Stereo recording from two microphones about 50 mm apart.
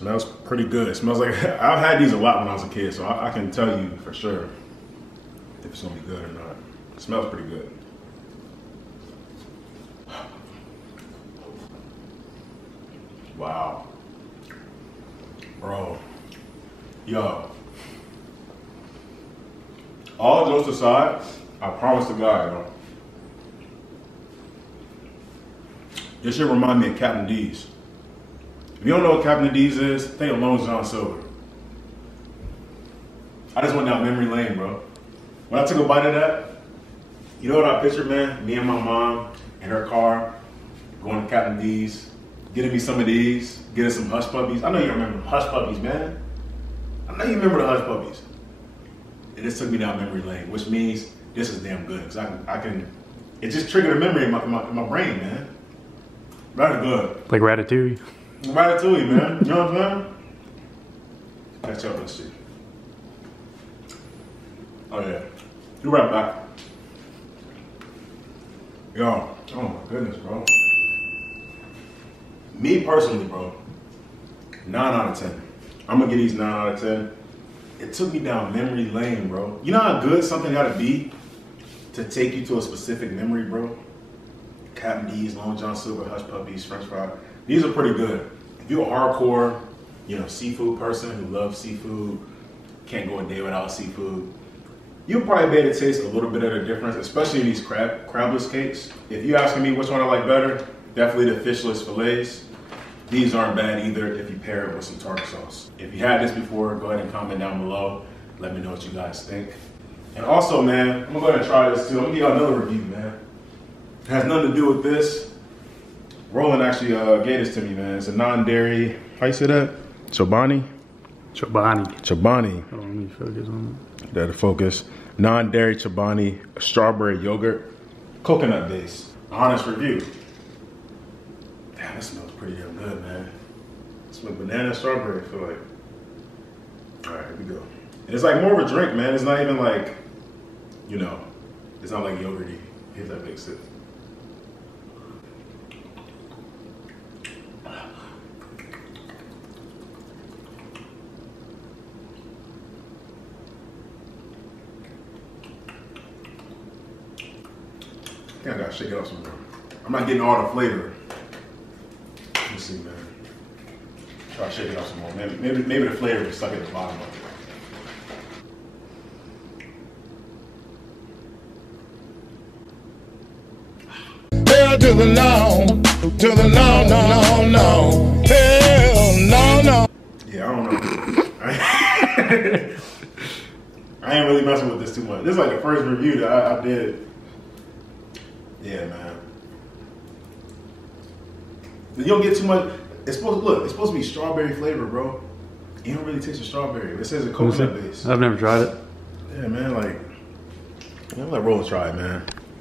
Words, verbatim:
Smells pretty good. It smells like, I've had these a lot when I was a kid, so I, I can tell you for sure if it's gonna be good or not. It smells pretty good. Wow. Bro. Yo. All jokes aside, I promise to God, yo. This should remind me of Captain D's. If you don't know what Captain D's is, think of Long John Silver. I just went down memory lane, bro. When I took a bite of that, you know what I pictured, man? Me and my mom in her car, going to Captain D's, getting me some of these, getting some Hush Puppies. I know you remember Hush Puppies, man. I know you remember the Hush Puppies. And this took me down memory lane, which means this is damn good. Cause I can, I can it just triggered a memory in my, in my, in my brain, man. That's good. Like Ratatouille. Ratatouille, man. You know what I'm saying? Catch up, let's see. Oh yeah. Be right back. Yo, oh my goodness, bro. Me personally, bro, nine out of ten. I'm gonna give these nine out of ten. It took me down memory lane, bro. You know how good something gotta be to take you to a specific memory, bro? Captain D's, Long John Silver, Hush Puppies, French fry. These are pretty good. If you're a hardcore, you know, seafood person who loves seafood, can't go a day without seafood, you'll probably be able to taste a little bit of the difference, especially in these crab crabless cakes. If you're asking me which one I like better, definitely the fishless fillets. These aren't bad either if you pair it with some tartar sauce. If you had this before, go ahead and comment down below. Let me know what you guys think. And also, man, I'm gonna go ahead and try this too. I'm gonna give y'all another review, man. It has nothing to do with this. Roland actually uh, gave this to me, man. It's a non-dairy, how you say that? Chobani? Chobani. Chobani. Oh, let me focus on it. That'll focus. Non-dairy Chobani, strawberry yogurt, coconut base. Honest review. Damn, this smells pretty damn good, man. It smells banana and strawberry, I feel like. All right, here we go. And it's like more of a drink, man. It's not even like, you know, it's not like yogurty, if that makes sense. I think I gotta shake it up some more. I'm not getting all the flavor. Let me see, man. Try to shake it up some more. Maybe, maybe, maybe the flavor is stuck at the bottom of it. Hell to the no, to the no, no, no, no. Hell no, no. Yeah, I don't know. I ain't really messing with this too much. This is like the first review that I, I did. Yeah, man. You don't get too much. It's supposed to look. It's supposed to be strawberry flavor, bro. You don't really taste the strawberry. It says a coconut base. I've never tried it. Yeah, man. Like, I'm gonna let Roland try it, man.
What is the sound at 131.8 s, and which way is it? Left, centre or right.
A man's voice, centre.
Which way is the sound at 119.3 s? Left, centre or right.
Centre.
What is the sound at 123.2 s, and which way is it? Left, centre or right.
Speech, centre.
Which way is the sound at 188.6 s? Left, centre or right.
Centre.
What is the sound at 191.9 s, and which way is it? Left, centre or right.
A man's voice, centre.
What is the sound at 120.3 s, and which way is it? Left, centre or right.
Speech, left.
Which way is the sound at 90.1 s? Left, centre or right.
Centre.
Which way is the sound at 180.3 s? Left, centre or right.
Centre.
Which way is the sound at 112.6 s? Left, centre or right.
Centre.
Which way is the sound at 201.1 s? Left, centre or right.
Centre.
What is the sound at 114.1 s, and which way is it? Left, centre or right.
Speech, centre.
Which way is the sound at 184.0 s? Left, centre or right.
Centre.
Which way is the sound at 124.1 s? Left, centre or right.
Left.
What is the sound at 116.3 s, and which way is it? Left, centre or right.
Speech, centre.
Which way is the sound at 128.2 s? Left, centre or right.
Centre.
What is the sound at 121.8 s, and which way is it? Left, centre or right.
Speech, left.